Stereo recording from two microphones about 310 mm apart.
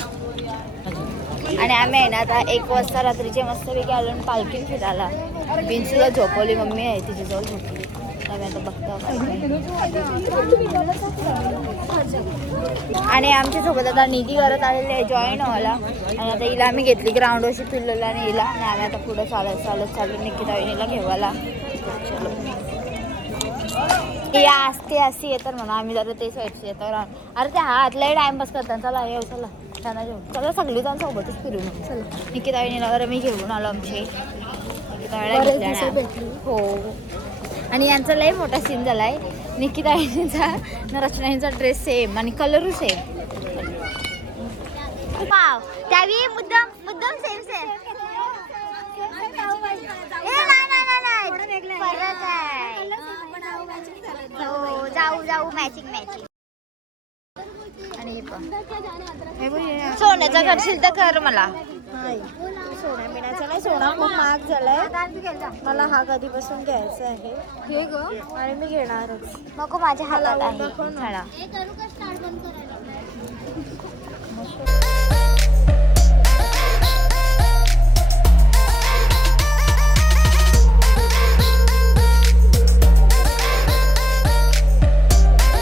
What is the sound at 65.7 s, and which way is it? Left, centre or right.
A woman's voice, right.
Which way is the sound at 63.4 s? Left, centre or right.
Right.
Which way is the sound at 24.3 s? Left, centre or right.
Centre.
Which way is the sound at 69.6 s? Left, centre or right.
Centre.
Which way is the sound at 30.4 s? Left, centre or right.
Centre.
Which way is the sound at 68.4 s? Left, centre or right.
Right.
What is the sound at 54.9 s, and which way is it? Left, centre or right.
Speech, centre.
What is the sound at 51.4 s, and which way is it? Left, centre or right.
Speech, right.